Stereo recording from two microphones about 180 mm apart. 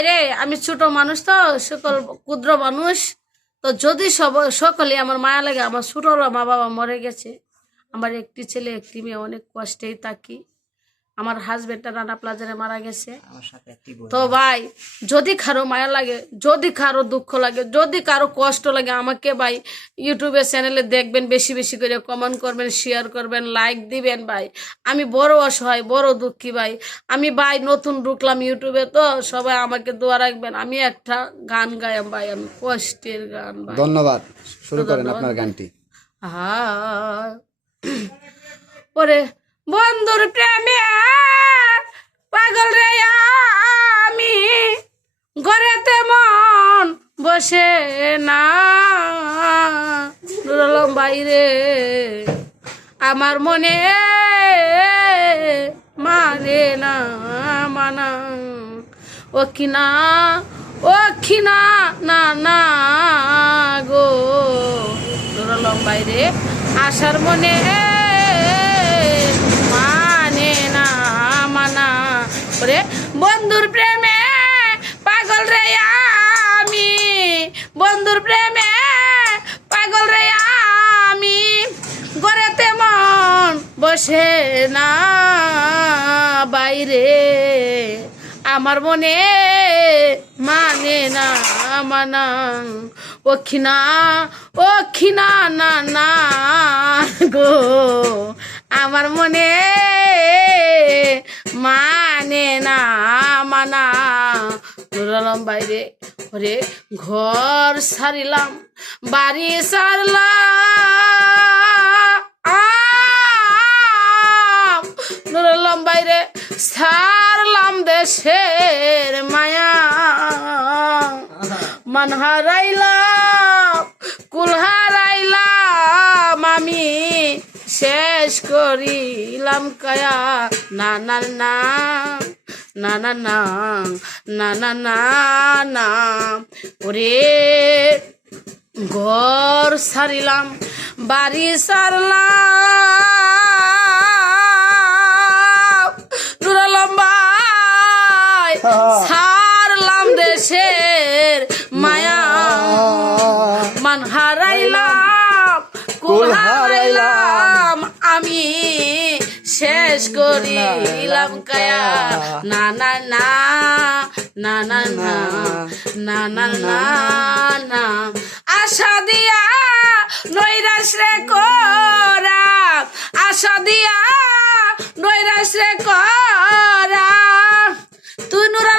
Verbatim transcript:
রে আমি ছোট মানুষ তো সকল ক্ষুদ্র মানুষ তো যদি সব সকলে আমার মায়া লাগে আমার ছোটরা মা বাবা মরে গেছে আমার একটি ছেলে একটি মেয়ে অনেক কষ্টেই থাকি আমার হাজবেন্ডটা রানা প্লাজারে মারা গেছে তো ভাই যদি কারো মায়া লাগে যদি কারো দুঃখ লাগে যদি কারো কষ্ট লাগে আমাকে ভাই ইউটিউবে চ্যানেলে দেখবেন বেশি বেশি করে কমেন্ট করবেন শেয়ার করবেন লাইক দিবেন ভাই আমি বড় অসহায় বড় দুঃখী ভাই আমি ভাই নতুন ঢুকলাম ইউটিউবে তো সবাই আমাকে দোয়া রাখবেন আমি একটা গান গাইম ভাই আমি কষ্টের গান ভাই ধন্যবাদ শুরু করেন আপনার গানটি হ্যাঁ পরে বন্ধুর প্রেমে পাগল রে আমি ঘরেতে মন বসে না নুরুল বাইরে আমার মনে মানে না মানা ও কিনা ও কিনা না না গো নুরুল বাইরে আশার মনে বন্ধুর প্রেমে পাগল রে আমি বন্ধুর প্রেমে পাগল রে আমি ঘরেতে মন বসে না বাইরে আমার মনে মানে না মানা ও খিনা ও খিনা না না গো আমার মনে মানে না মানা নুরুল বাইরে ওরে ঘর সারিলাম বাড়ি সারলাম নুরুল বাইরে সারলাম দেশের মায়া মান হারাইলাম কুল হারাইলাম আমি শেষ করিলাম কায়া না না না না না না না না না না ওরে ঘর সারিলাম বাড়ি সারলাম নুরুল ভাই সারলাম দেশের মায়া মান হারাইলাম কুল হারাইলাম আমি শেষ করিলাম কায়া না না না না না না না না না না আশা দিয়া নৈরাশ রে করা আশা দিয়া নৈরাশ রে করা তুই নুরুল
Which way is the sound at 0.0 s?
5° left (ahead or behind).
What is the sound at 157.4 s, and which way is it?
Child singing, centre (ahead or behind).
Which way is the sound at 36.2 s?
Centre (ahead or behind).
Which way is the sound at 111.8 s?
5° left (ahead or behind).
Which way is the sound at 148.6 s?
20° right (ahead or behind).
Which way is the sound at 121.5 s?
10° left (ahead or behind).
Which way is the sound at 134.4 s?
5° left (ahead or behind).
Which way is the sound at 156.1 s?
10° right (ahead or behind).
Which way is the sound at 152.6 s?
25° right (ahead or behind).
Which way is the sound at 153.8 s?
5° left (ahead or behind).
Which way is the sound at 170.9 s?
10° left (ahead or behind).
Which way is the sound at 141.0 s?
5° left (ahead or behind).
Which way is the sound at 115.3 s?
5° left (ahead or behind).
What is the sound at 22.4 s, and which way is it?
Speech, centre (ahead or behind).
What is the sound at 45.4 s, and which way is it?
Child singing, centre (ahead or behind).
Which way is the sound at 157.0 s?
10° right (ahead or behind).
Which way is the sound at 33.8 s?
30° right (ahead or behind).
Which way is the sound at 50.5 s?
Centre (ahead or behind).